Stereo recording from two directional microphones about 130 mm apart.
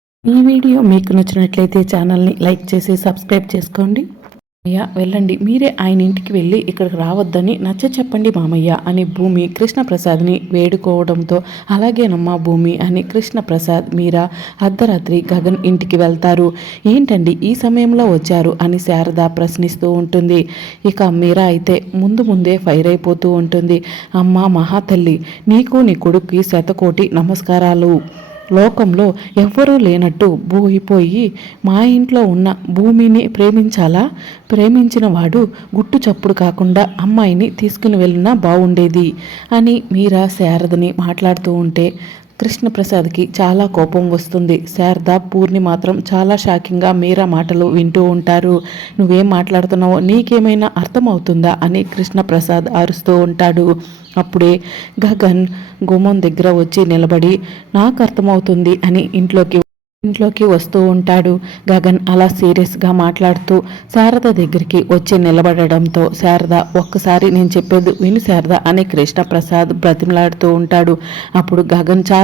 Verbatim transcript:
ఈ వీడియో మీకు నచ్చినట్లయితే ఛానల్ని లైక్ చేసి సబ్స్క్రైబ్ చేసుకోండి. అయ్యా వెళ్ళండి, మీరే ఆయన ఇంటికి వెళ్ళి ఇక్కడికి రావద్దని నచ్చ చెప్పండి మామయ్య అని భూమి కృష్ణప్రసాద్ని వేడుకోవడంతో అలాగేనమ్మా భూమి అని కృష్ణప్రసాద్ మీరా అర్ధరాత్రి గగన్ ఇంటికి వెళ్తారు. ఏంటండి ఈ సమయంలో వచ్చారు అని శారద ప్రశ్నిస్తూ ఉంటుంది. ఇక మీరా అయితే ముందు ముందే ఫైర్ అయిపోతూ ఉంటుంది. అమ్మా మహాతల్లి, నీకు నీ కొడుక్కి శతకోటి నమస్కారాలు. లోకంలో ఎవ్వరూ లేనట్టు పోయిపోయి మా ఇంట్లో ఉన్న భూమిని ప్రేమించాలా? ప్రేమించిన వాడు గుట్టు చప్పుడు కాకుండా అమ్మాయిని తీసుకుని వెళ్ళినా బాగుండేది అని మీరా శారదని మాట్లాడుతూ ఉంటే కృష్ణప్రసాద్కి చాలా కోపం వస్తుంది. శారద పూర్ణి మాత్రం చాలా షాకింగ్గా మీరా మాటలు వింటూ ఉంటారు. నువ్వేం మాట్లాడుతున్నావో నీకేమైనా అర్థమవుతుందా అని కృష్ణప్రసాద్ అరుస్తూ ఉంటాడు. అప్పుడే గగన్ గుమ్మం దగ్గర వచ్చి నిలబడి నాకు అర్థమవుతుంది అని ఇంట్లోకి ఇంట్లోకి వస్తూ ఉంటాడు. గగన్ అలా సీరియస్గా మాట్లాడుతూ శారద దగ్గరికి వచ్చి నిలబడడంతో శారద ఒక్కసారి నేను చెప్పేది విను శారద అని కృష్ణప్రసాద్ బ్రతిమలాడుతూ ఉంటాడు. అప్పుడు గగన్ చాలా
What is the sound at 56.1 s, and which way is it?
A woman's voice, 35° right (ahead or behind).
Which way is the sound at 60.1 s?
25° right (ahead or behind).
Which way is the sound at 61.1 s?
40° right (ahead or behind).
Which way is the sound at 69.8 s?
45° right (ahead or behind).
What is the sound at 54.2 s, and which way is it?
A woman's voice, 35° right (ahead or behind).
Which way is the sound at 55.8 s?
15° right (ahead or behind).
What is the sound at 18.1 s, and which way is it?
A woman's voice, 25° right (ahead or behind).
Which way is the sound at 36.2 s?
35° right (ahead or behind).